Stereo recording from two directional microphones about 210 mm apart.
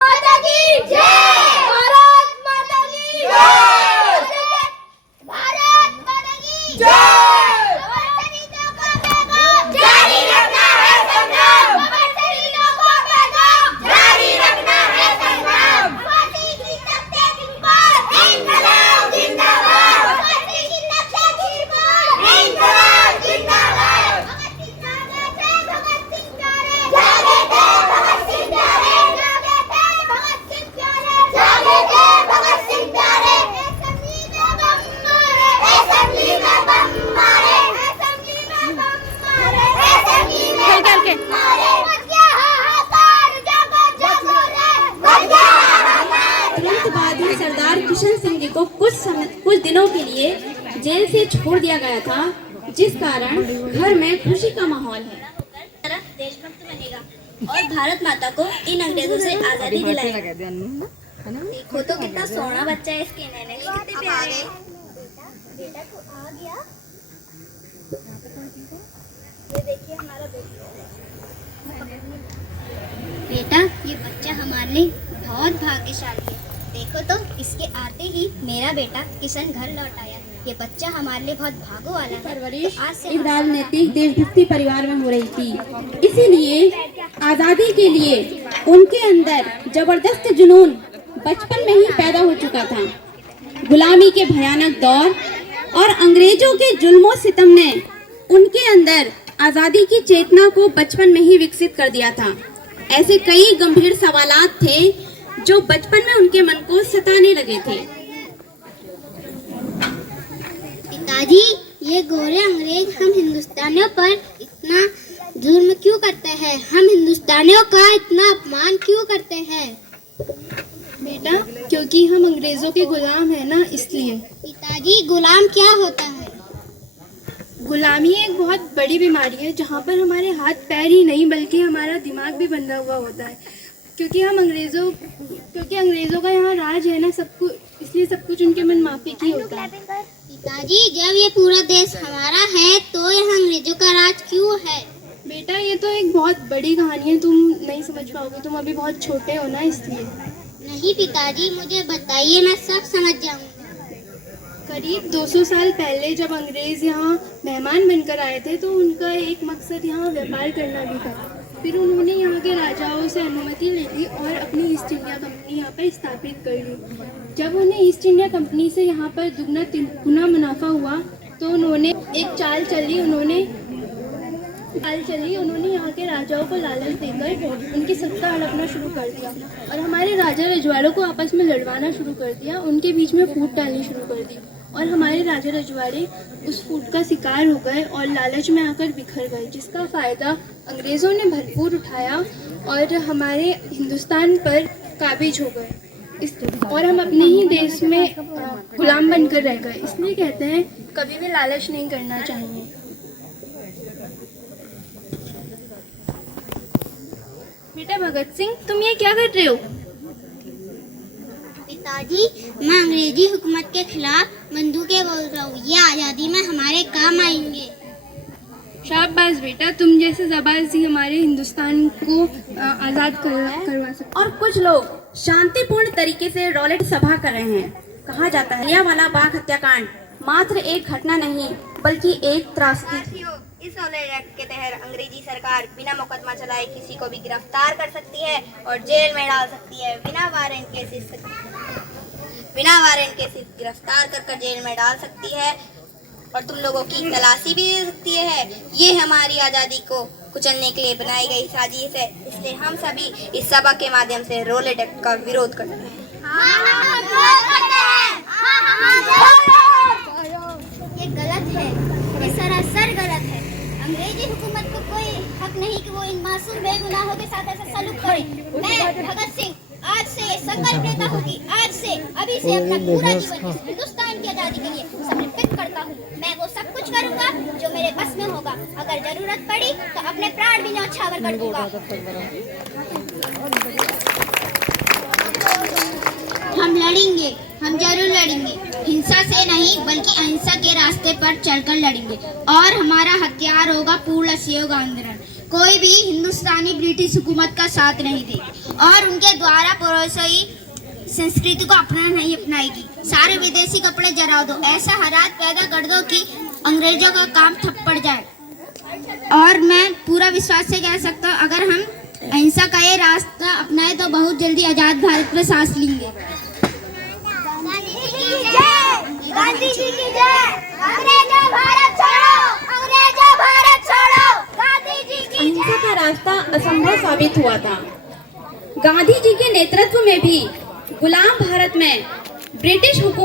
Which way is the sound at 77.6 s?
20° right (ahead or behind).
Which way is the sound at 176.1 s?
25° left (ahead or behind).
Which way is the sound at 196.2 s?
20° left (ahead or behind).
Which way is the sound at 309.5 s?
35° right (ahead or behind).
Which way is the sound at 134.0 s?
40° left (ahead or behind).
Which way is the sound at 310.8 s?
10° left (ahead or behind).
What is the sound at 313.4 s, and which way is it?
A woman's voice, 20° right (ahead or behind).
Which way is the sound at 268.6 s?
25° left (ahead or behind).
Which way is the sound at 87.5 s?
40° left (ahead or behind).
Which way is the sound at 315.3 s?
25° right (ahead or behind).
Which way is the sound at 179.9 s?
20° left (ahead or behind).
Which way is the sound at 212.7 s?
35° right (ahead or behind).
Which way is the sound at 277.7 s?
25° left (ahead or behind).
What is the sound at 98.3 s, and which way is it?
A woman's voice, 45° left (ahead or behind).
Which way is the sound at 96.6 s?
35° left (ahead or behind).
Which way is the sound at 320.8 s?
10° left (ahead or behind).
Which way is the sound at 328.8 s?
40° left (ahead or behind).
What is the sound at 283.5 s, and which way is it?
Run, 35° right (ahead or behind).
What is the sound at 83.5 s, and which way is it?
A woman's voice, 45° left (ahead or behind).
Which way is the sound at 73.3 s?
45° right (ahead or behind).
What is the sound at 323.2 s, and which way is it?
Child singing, 15° right (ahead or behind).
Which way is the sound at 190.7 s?
20° left (ahead or behind).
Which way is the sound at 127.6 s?
30° left (ahead or behind).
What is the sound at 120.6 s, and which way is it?
Speech, 50° left (ahead or behind).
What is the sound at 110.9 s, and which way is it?
A child's voice, 35° left (ahead or behind).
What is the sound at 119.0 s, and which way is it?
A woman's voice, 35° left (ahead or behind).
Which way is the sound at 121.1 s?
35° left (ahead or behind).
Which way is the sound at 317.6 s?
5° right (ahead or behind).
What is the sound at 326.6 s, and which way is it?
A woman's voice, 40° left (ahead or behind).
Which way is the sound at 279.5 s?
25° left (ahead or behind).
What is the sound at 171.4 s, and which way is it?
A woman's voice, 25° left (ahead or behind).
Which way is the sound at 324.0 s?
15° right (ahead or behind).